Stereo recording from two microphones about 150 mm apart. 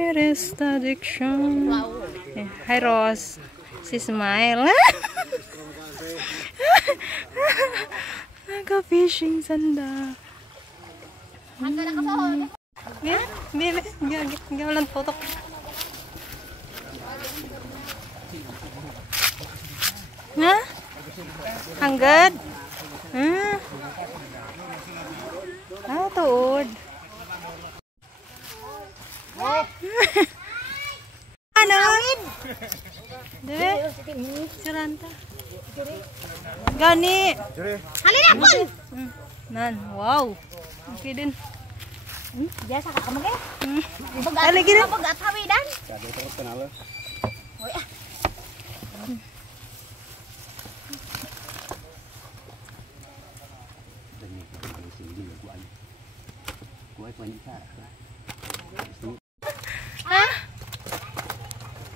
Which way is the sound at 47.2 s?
25° right (ahead or behind).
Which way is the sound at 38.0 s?
45° left (ahead or behind).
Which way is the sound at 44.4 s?
20° right (ahead or behind).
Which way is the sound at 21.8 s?
Centre (ahead or behind).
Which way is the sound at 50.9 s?
20° right (ahead or behind).